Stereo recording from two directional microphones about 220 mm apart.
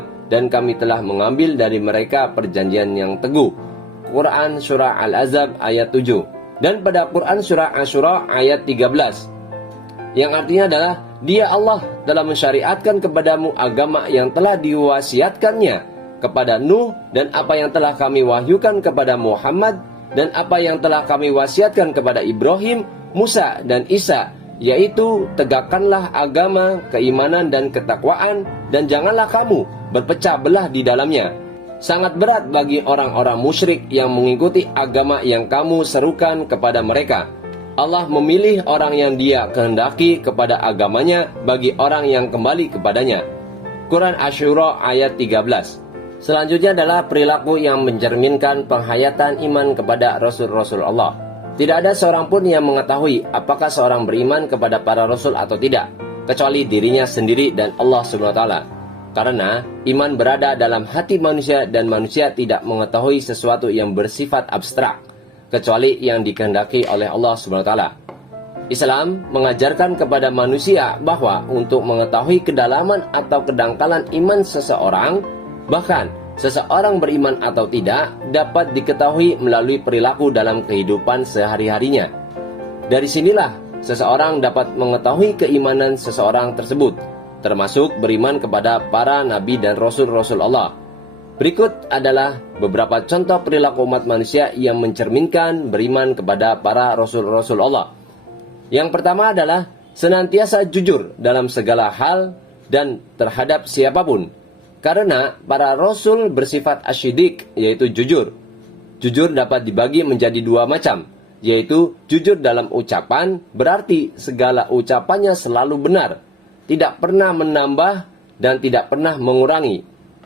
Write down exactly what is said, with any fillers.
dan kami telah mengambil dari mereka perjanjian yang teguh. Quran Surah Al-Ahzab ayat tujuh. Dan pada Quran Surah Asyura ayat tiga belas, yang artinya adalah, Dia Allah telah mensyariatkan kepadamu agama yang telah diwasiatkannya kepada Nuh, dan apa yang telah kami wahyukan kepada Muhammad, dan apa yang telah kami wasiatkan kepada Ibrahim, Musa, dan Isa, yaitu tegakkanlah agama, keimanan, dan ketakwaan, dan janganlah kamu berpecah belah di dalamnya. Sangat berat bagi orang-orang musyrik yang mengikuti agama yang kamu serukan kepada mereka. Allah memilih orang yang Dia kehendaki kepada agamanya bagi orang yang kembali kepadanya. Quran Asyura ayat tiga belas. Selanjutnya adalah perilaku yang mencerminkan penghayatan iman kepada Rasul-Rasul Allah. Tidak ada seorang pun yang mengetahui apakah seorang beriman kepada para Rasul atau tidak, kecuali dirinya sendiri dan Allah subhanahu wa taala. Karena iman berada dalam hati manusia dan manusia tidak mengetahui sesuatu yang bersifat abstrak, kecuali yang dikehendaki oleh Allah subhanahu wa taala. Islam mengajarkan kepada manusia bahwa untuk mengetahui kedalaman atau kedangkalan iman seseorang, bahkan seseorang beriman atau tidak, dapat diketahui melalui perilaku dalam kehidupan sehari-harinya. Dari sinilah seseorang dapat mengetahui keimanan seseorang tersebut, termasuk beriman kepada para nabi dan rasul-rasul Allah. Berikut adalah beberapa contoh perilaku umat manusia yang mencerminkan beriman kepada para rasul-rasul Allah. Yang pertama adalah senantiasa jujur dalam segala hal dan terhadap siapapun. Karena para rasul bersifat asyidik, yaitu jujur. Jujur dapat dibagi menjadi dua macam, yaitu jujur dalam ucapan, berarti segala ucapannya selalu benar, tidak pernah menambah dan tidak pernah mengurangi.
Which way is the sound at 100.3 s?
20° left (ahead or behind).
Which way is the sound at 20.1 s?
20° left (ahead or behind).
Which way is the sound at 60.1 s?
20° left (ahead or behind).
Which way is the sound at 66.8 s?
Centre (ahead or behind).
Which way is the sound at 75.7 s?
20° left (ahead or behind).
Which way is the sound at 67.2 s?
25° left (ahead or behind).